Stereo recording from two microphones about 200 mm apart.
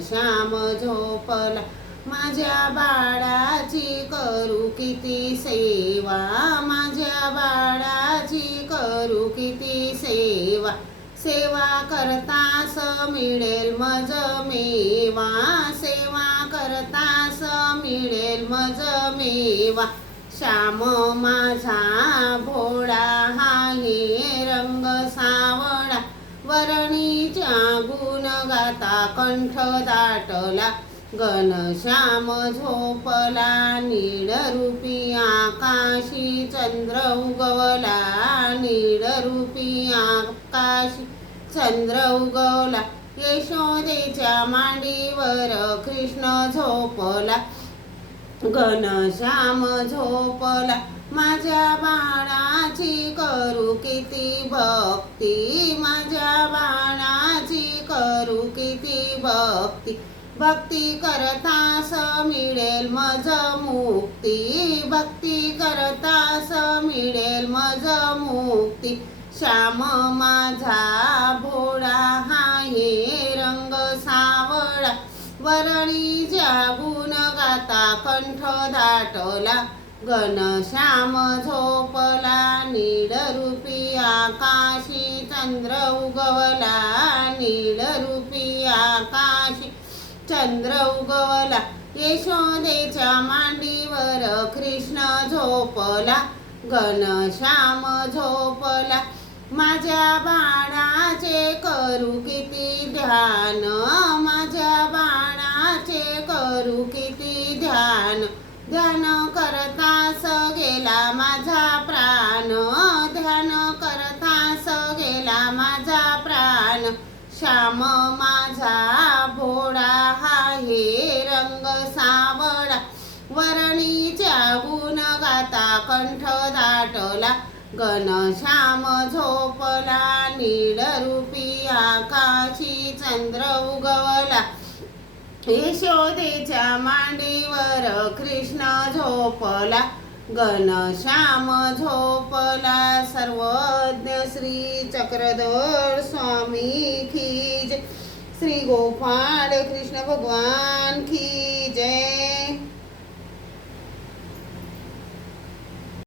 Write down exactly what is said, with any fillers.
श्याम झोपला माझ्या बाळाची करू किती सेवा, माझ्या बाळाची करू किती सेवा, सेवा करतास मिळेल मज मेवा, सेवा करतास मिळेल मज मेवा। श्याम माझा भोळा आहे रंग सावळा, वरणीच्या गुण गाता कंठ दाटला, घनश्याम झोपला नीळरूपी आकाशी, चंद्र उगवला नीळरूपी आकाशी, चंद्र उगवला। यशोदेच्या मांडीवर कृष्ण झोपला, घनश्याम झोपला माझ्या बाळाची करू किती भक्ती, माझ्या बाळाची करू किती भक्ती, भक्ती करतास मिळेल मज मुक्ती, भक्ती करतास मिळेल मज मुक्ती। श्याम माझा भोळा आहे रंग सावळा, वरणीच्या गुण गाता कंठ दाटला, घनश्याम झोपला नीळरूपी आकाशी, चंद्र उगवला नीळरूपी आकाशी, चंद्र उगवला। यशोदेच्या मांडीवर कृष्ण झोपला, घनश्याम झोपला माझ्या बाळाचे करू किती ध्यान, माझ्या बाळाचे करू किती ध्यान, ध्यान करतास गेला माझा प्राण, ध्यान करतास गेला माझा प्राण। श्याम माझा भोळा आहे रंग सावळा, वरणीच्या गुण गाता कंठ दाटला, घनश्याम झोपला नीळरूपी आकाशी, चंद्र उगवला। यशोदेच्या मांडीवर कृष्ण झोपला, घनश्याम झोपला। सर्वज्ञ श्री चक्रधर स्वामी की जय, श्री गोपाळ कृष्ण भगवान की जय।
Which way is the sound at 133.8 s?
20° left (ahead or behind).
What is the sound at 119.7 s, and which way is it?
Female singing, 20° left (ahead or behind).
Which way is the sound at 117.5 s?
20° left (ahead or behind).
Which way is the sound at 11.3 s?
20° left (ahead or behind).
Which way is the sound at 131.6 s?
20° left (ahead or behind).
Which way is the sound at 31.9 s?
20° left (ahead or behind).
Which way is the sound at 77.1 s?
20° left (ahead or behind).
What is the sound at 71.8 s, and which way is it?
Child singing, 20° left (ahead or behind).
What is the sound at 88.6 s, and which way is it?
Female singing, 20° left (ahead or behind).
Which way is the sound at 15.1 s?
20° left (ahead or behind).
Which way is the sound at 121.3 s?
20° left (ahead or behind).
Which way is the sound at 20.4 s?
20° left (ahead or behind).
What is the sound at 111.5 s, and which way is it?
Child singing, 20° left (ahead or behind).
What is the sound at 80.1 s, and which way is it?
Child singing, 20° left (ahead or behind).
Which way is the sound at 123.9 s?
20° left (ahead or behind).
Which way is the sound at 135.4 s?
20° left (ahead or behind).